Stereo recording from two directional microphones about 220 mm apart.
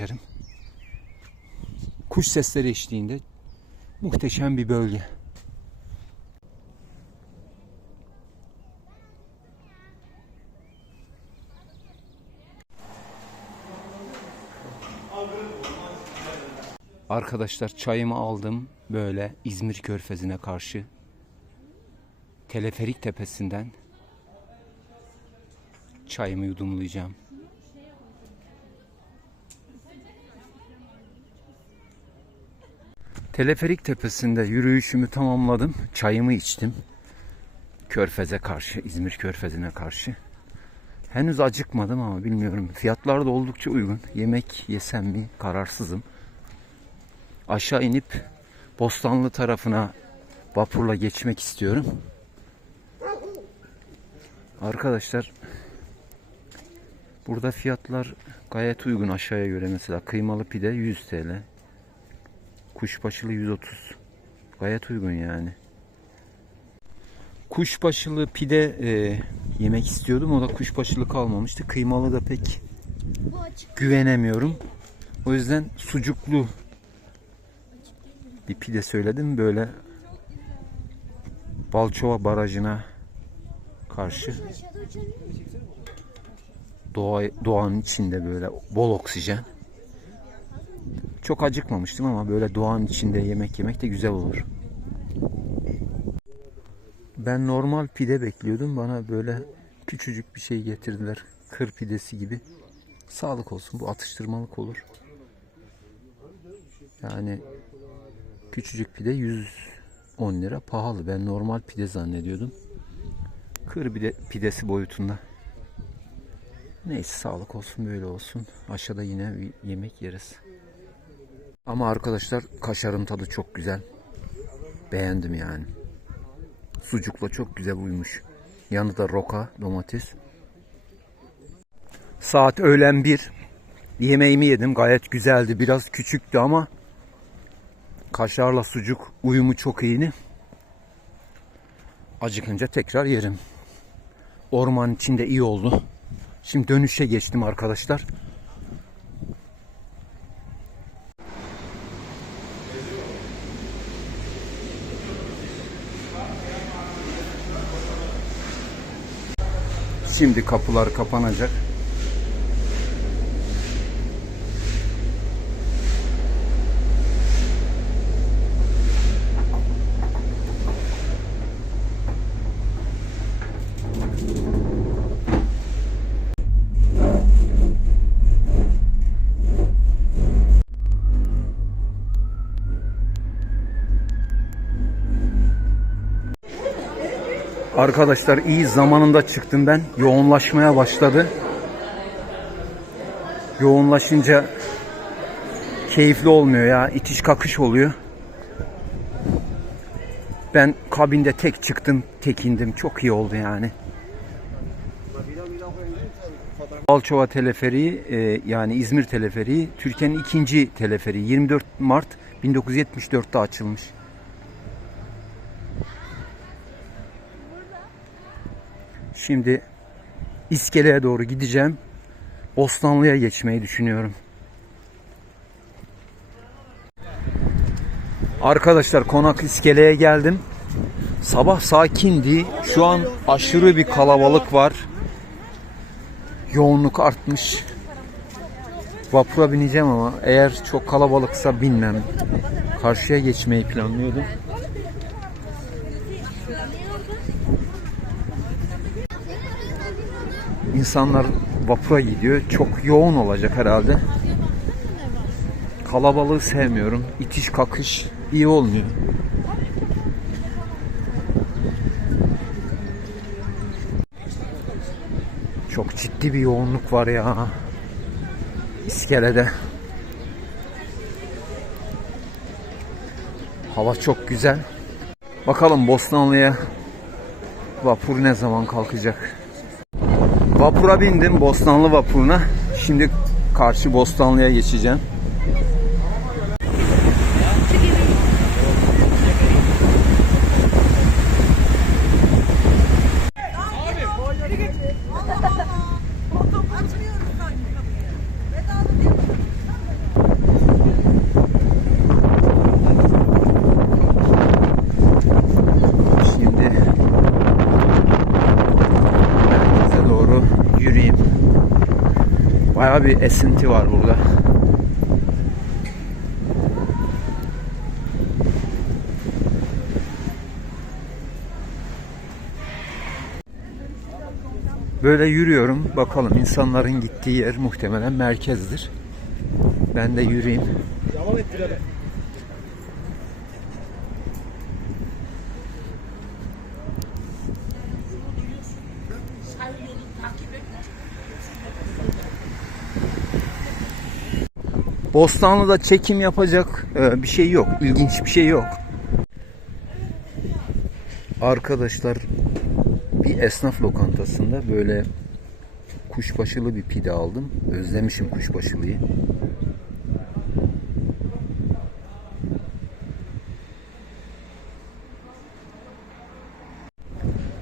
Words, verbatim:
Kuş sesleri eşliğinde muhteşem bir bölge. Arkadaşlar çayımı aldım böyle İzmir Körfezi'ne karşı teleferik tepesinden çayımı yudumlayacağım. Teleferik tepesinde yürüyüşümü tamamladım. Çayımı içtim. Körfez'e karşı, İzmir Körfezi'ne karşı. Henüz acıkmadım ama bilmiyorum. Fiyatlar da oldukça uygun. Yemek yesem mi kararsızım. Aşağı inip Bostanlı tarafına vapurla geçmek istiyorum. Arkadaşlar burada fiyatlar gayet uygun aşağıya göre. Mesela kıymalı pide yüz TL. Kuşbaşılı yüz otuz. Gayet uygun yani. Kuşbaşılı pide e, yemek istiyordum. O da kuşbaşılı kalmamıştı. Kıymalı da pek güvenemiyorum. O yüzden sucuklu bir pide söyledim. Böyle Balçova Barajı'na karşı doğa, doğanın içinde böyle bol oksijen. Çok acıkmamıştım ama böyle doğanın içinde yemek yemek de güzel olur. Ben normal pide bekliyordum. Bana böyle küçücük bir şey getirdiler. Kır pidesi gibi. Sağlık olsun. Bu atıştırmalık olur. Yani küçücük pide yüz on lira pahalı. Ben normal pide zannediyordum. Kır pide, pidesi boyutunda. Neyse sağlık olsun, böyle olsun. Aşağıda yine bir yemek yeriz. Ama arkadaşlar kaşarın tadı çok güzel. Beğendim yani. Sucukla çok güzel uymuş. Yanında roka, domates. Saat öğlen bir. Yemeğimi yedim. Gayet güzeldi. Biraz küçüktü ama kaşarla sucuk uyumu çok iyiydi. Acıkınca tekrar yerim. Orman içinde iyi oldu. Şimdi dönüşe geçtim arkadaşlar. Şimdi kapılar kapanacak. Arkadaşlar iyi zamanında çıktım ben. Yoğunlaşmaya başladı. Yoğunlaşınca keyifli olmuyor ya. İtiş kakış oluyor. Ben kabinde tek çıktım, tek indim. Çok iyi oldu yani. Balçova teleferiği e, yani İzmir teleferiği Türkiye'nin ikinci teleferiği. yirmi dört Mart bin dokuz yüz yetmiş dört'te açılmış. Şimdi İskele'ye doğru gideceğim. Bostanlı'ya geçmeyi düşünüyorum. Arkadaşlar Konak İskele'ye geldim. Sabah sakindi. Şu an aşırı bir kalabalık var. Yoğunluk artmış. Vapura bineceğim ama eğer çok kalabalıksa binmem. Karşıya geçmeyi planlıyordum. İnsanlar vapura gidiyor. Çok yoğun olacak herhalde. Kalabalığı sevmiyorum. İtiş kakış iyi olmuyor. Çok ciddi bir yoğunluk var ya İskele'de. Hava çok güzel. Bakalım Bostanlı'ya vapur ne zaman kalkacak? Vapura bindim, Bostanlı vapuruna. Şimdi karşı Bostanlı'ya geçeceğim. Bayağı bir esinti var burada. Böyle yürüyorum. Bakalım insanların gittiği yer muhtemelen merkezdir. Ben de yürüyeyim. Bostanlı'da çekim yapacak bir şey yok. İlginç bir şey yok. Arkadaşlar bir esnaf lokantasında böyle kuşbaşılı bir pide aldım. Özlemişim kuşbaşılıyı.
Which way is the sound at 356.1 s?
15° left (ahead or behind).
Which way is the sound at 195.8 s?
10° left (ahead or behind).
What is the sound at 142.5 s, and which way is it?
Speech, 15° left (ahead or behind).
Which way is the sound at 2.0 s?
15° right (ahead or behind).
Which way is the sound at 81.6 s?
10° left (ahead or behind).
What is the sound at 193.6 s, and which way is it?
A man's voice, 10° left (ahead or behind).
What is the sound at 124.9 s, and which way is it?
Speech, 15° left (ahead or behind).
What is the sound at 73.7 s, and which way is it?
Speech, 5° left (ahead or behind).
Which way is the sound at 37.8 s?
Centre (ahead or behind).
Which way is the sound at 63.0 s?
10° left (ahead or behind).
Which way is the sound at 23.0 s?
Centre (ahead or behind).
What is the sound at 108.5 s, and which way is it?
Speech, 15° left (ahead or behind).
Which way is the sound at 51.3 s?
20° left (ahead or behind).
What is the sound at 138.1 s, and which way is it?
Speech, 15° left (ahead or behind).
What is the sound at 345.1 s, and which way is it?
Speech, 15° left (ahead or behind).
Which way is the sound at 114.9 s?
10° left (ahead or behind).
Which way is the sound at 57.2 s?
10° left (ahead or behind).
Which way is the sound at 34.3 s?
10° left (ahead or behind).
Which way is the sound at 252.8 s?
10° left (ahead or behind).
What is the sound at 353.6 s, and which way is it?
Speech, 15° left (ahead or behind).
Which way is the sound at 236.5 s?
15° left (ahead or behind).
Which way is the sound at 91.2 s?
10° left (ahead or behind).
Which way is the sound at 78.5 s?
10° left (ahead or behind).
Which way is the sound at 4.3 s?
10° right (ahead or behind).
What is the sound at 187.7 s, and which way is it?
A man's voice, 10° left (ahead or behind).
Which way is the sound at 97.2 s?
10° left (ahead or behind).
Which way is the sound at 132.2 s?
10° left (ahead or behind).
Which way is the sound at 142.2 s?
Centre (ahead or behind).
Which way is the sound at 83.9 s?
10° left (ahead or behind).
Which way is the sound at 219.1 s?
10° left (ahead or behind).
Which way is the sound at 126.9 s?
10° left (ahead or behind).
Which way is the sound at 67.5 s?
10° left (ahead or behind).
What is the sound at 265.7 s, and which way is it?
Speech, 15° left (ahead or behind).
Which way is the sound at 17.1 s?
Centre (ahead or behind).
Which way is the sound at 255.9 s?
10° left (ahead or behind).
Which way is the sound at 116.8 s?
10° left (ahead or behind).